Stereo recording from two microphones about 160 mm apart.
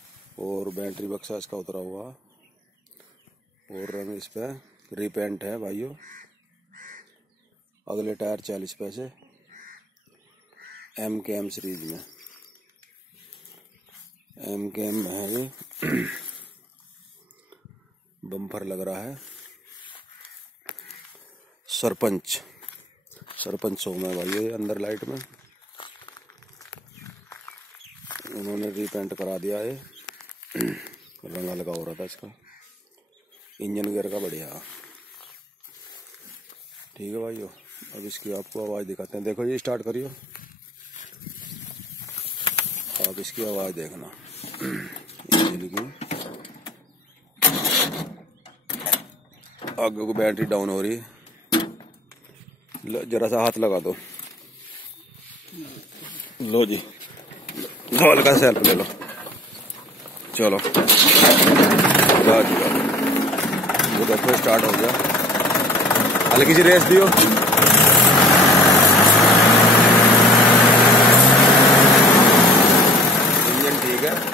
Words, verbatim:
और बैटरी बक्सा इसका उतरा हुआ और रंग इस पे रिपेंट है भाइयों। अगले टायर चालीस पैसे एम के एम सीरीज में, एम के एम है ये। बम्पर लग रहा है सरपंच सरपंच सो में भाइयों। अंदर लाइट में उन्होंने रीपेंट करा दिया है, रंगा लगा हो रहा था इसका। इंजन गियर का बढ़िया, ठीक है भाइयों। अब इसकी आपको आवाज़ दिखाते हैं। देखो ये स्टार्ट करियो, आप इसकी आवाज़ देखना इंजन की। आगे को बैटरी डाउन हो रही, जरा सा हाथ लगा दो। लो जी, ढोल का सेल्फ ले लो। चलो वो देखो स्टार्ट हो गया। हल्की सी रेस दियो। इंजन ठीक है।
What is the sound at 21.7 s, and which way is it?
Speech, centre (ahead or behind).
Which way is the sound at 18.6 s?
5° right (ahead or behind).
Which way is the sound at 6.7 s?
55° right (ahead or behind).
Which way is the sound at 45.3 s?
30° left (ahead or behind).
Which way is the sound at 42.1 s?
35° left (ahead or behind).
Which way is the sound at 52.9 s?
15° left (ahead or behind).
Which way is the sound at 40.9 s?
50° left (ahead or behind).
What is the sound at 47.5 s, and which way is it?
Printer, centre (ahead or behind).